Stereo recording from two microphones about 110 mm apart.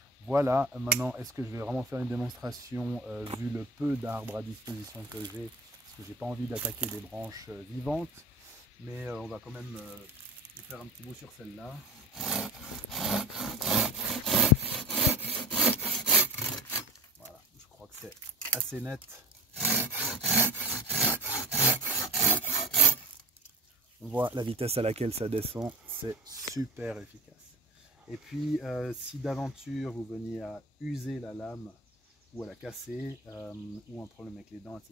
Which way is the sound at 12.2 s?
Centre (ahead or behind).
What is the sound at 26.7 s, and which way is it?
Speech, 10° right (ahead or behind).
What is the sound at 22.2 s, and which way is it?
Sawing, 20° left (ahead or behind).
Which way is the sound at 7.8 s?
Centre (ahead or behind).